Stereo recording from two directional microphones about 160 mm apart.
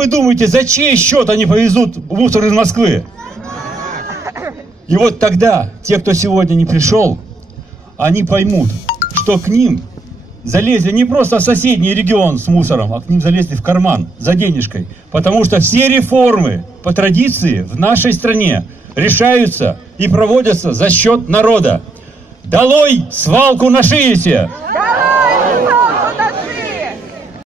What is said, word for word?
Вы думаете, за чей счет они повезут мусор из Москвы? И вот тогда те, кто сегодня не пришел, они поймут, что к ним залезли не просто в соседний регион с мусором, а к ним залезли в карман за денежкой. Потому что все реформы по традиции в нашей стране решаются и проводятся за счет народа. Долой свалку на шиесе!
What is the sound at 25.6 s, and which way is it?
Chatter, 10° right (ahead or behind).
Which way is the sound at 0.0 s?
20° right (ahead or behind).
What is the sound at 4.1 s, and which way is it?
Chuckle, 15° right (ahead or behind).